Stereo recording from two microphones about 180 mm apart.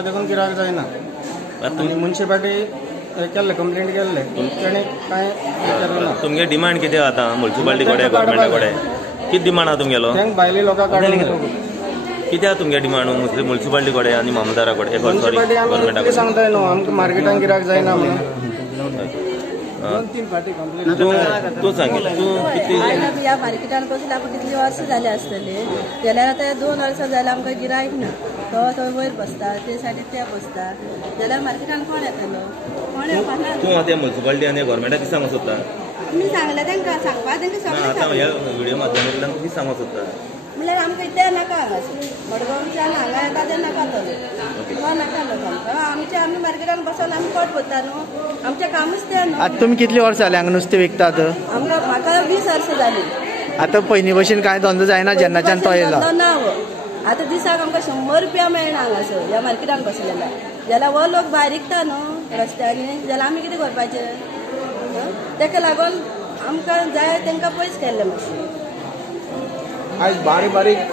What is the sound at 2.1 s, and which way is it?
Speech, 20° right (ahead or behind).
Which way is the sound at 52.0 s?
15° right (ahead or behind).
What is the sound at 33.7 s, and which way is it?
A man's voice, 70° right (ahead or behind).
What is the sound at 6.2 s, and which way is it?
A man's voice, centre (ahead or behind).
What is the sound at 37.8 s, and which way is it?
Speech, 75° right (ahead or behind).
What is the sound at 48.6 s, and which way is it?
A man's voice, 15° right (ahead or behind).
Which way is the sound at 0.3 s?
20° right (ahead or behind).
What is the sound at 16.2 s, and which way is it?
Speech, 20° right (ahead or behind).